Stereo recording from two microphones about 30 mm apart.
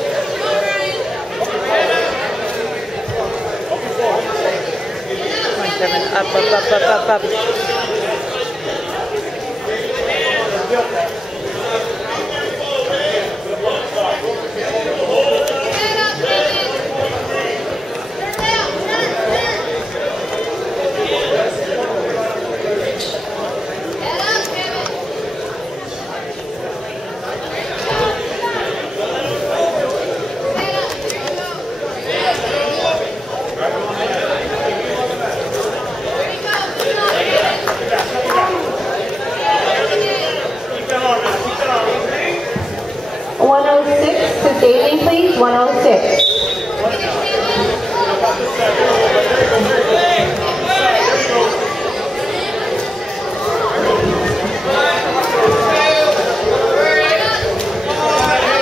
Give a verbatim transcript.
Seven, up, up, up, up, up, up. one oh six to staging, please. one oh six.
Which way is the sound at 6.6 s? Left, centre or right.
Centre.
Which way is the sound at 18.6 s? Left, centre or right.
Centre.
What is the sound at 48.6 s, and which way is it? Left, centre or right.
Speech, centre.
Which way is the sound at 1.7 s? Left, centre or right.
Centre.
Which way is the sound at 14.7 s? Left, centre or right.
Centre.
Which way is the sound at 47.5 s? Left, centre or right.
Centre.